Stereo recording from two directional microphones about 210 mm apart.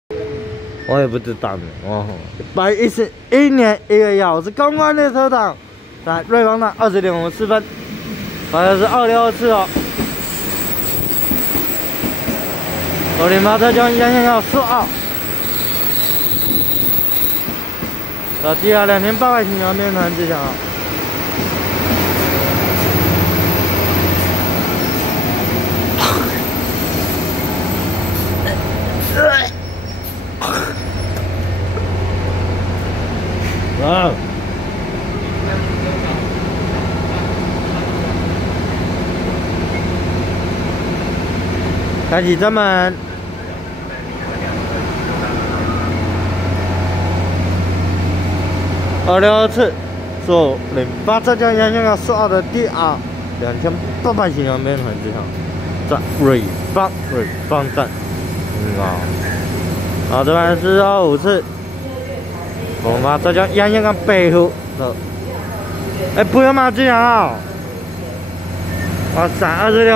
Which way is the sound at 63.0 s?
10° left (ahead or behind).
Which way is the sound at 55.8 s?
5° left (ahead or behind).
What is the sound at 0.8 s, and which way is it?
Speech, 5° right (ahead or behind).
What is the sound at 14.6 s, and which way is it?
Speech, 15° left (ahead or behind).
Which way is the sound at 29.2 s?
15° left (ahead or behind).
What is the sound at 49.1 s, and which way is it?
Speech, centre (ahead or behind).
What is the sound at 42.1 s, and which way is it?
Speech, 10° left (ahead or behind).